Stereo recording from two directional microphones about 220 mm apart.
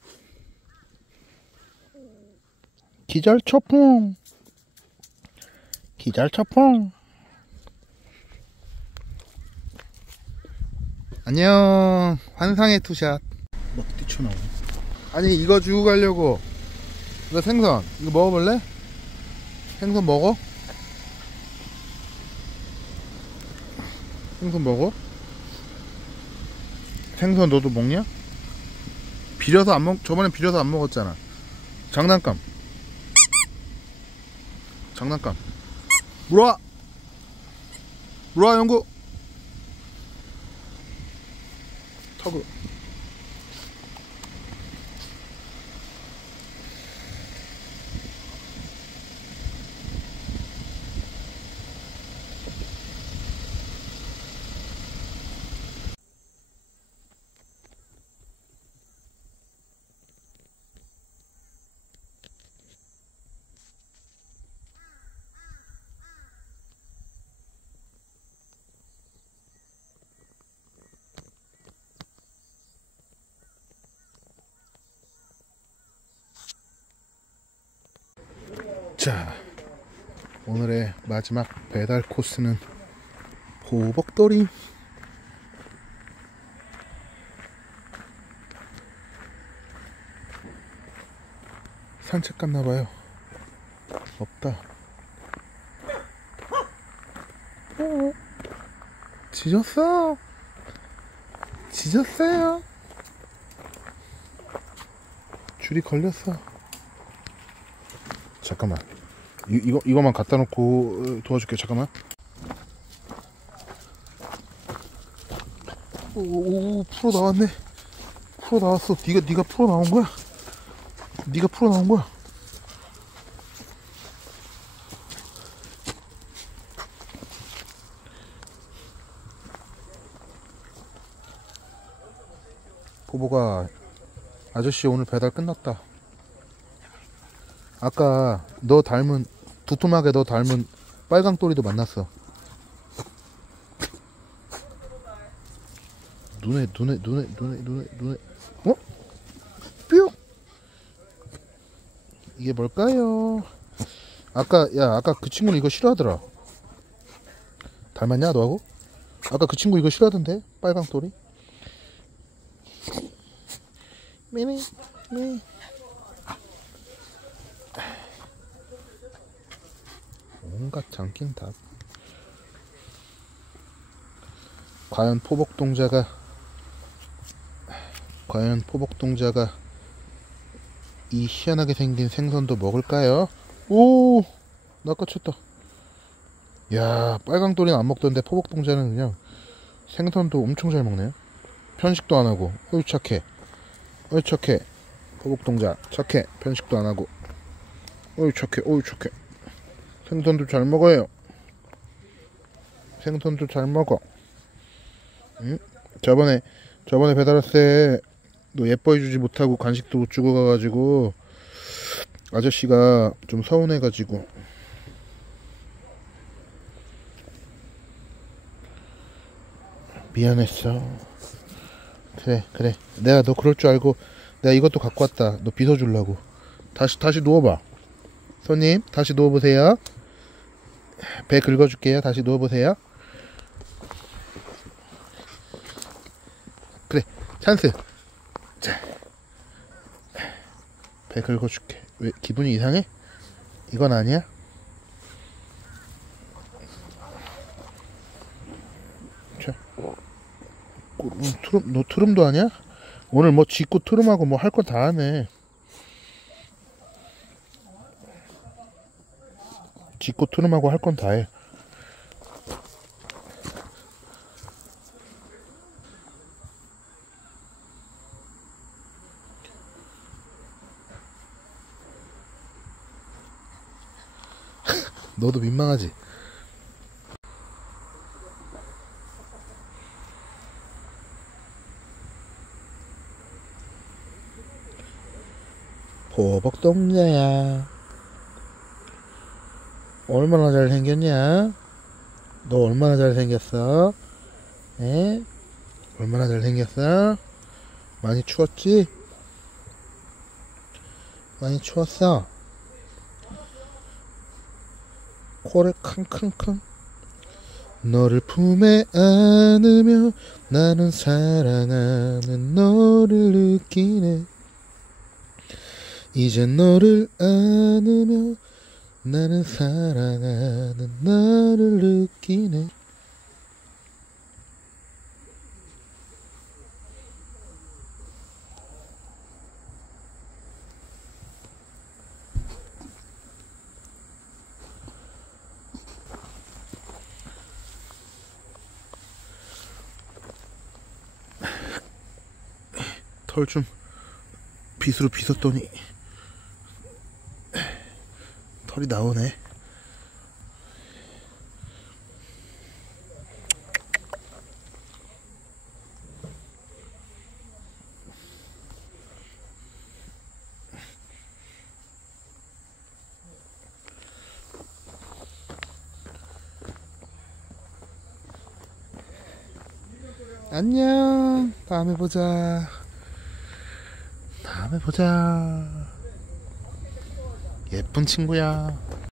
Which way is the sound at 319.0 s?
5° right (ahead or behind).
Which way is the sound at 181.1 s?
5° right (ahead or behind).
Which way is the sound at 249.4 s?
10° right (ahead or behind).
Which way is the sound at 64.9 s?
35° left (ahead or behind).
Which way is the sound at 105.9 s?
15° left (ahead or behind).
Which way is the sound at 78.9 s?
Centre (ahead or behind).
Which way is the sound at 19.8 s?
Centre (ahead or behind).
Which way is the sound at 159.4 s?
10° right (ahead or behind).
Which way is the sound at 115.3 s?
25° left (ahead or behind).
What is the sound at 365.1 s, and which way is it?
Walk, 5° left (ahead or behind).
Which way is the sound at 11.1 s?
5° right (ahead or behind).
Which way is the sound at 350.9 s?
Centre (ahead or behind).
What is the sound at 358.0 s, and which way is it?
Train, 15° left (ahead or behind).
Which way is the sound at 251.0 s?
5° right (ahead or behind).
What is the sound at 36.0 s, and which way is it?
Honk, 5° left (ahead or behind).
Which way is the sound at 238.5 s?
10° right (ahead or behind).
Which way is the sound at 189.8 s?
5° right (ahead or behind).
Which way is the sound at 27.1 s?
5° left (ahead or behind).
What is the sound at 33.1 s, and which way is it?
Squeak, 5° left (ahead or behind).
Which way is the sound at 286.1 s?
5° right (ahead or behind).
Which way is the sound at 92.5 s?
5° right (ahead or behind).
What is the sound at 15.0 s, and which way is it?
Speech, 15° left (ahead or behind).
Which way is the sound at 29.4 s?
5° left (ahead or behind).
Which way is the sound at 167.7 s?
10° right (ahead or behind).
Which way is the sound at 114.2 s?
10° left (ahead or behind).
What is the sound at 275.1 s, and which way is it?
Speech, 10° right (ahead or behind).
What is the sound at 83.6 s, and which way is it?
Speech, 35° right (ahead or behind).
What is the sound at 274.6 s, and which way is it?
Throat clearing, 10° right (ahead or behind).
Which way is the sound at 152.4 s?
Centre (ahead or behind).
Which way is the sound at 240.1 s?
10° right (ahead or behind).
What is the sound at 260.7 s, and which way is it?
Speech, 10° right (ahead or behind).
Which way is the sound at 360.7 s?
5° left (ahead or behind).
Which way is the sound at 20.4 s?
45° left (ahead or behind).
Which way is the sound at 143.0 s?
15° right (ahead or behind).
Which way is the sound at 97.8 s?
5° right (ahead or behind).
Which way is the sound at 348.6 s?
10° right (ahead or behind).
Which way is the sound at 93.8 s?
5° right (ahead or behind).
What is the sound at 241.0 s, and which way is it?
Speech, 5° right (ahead or behind).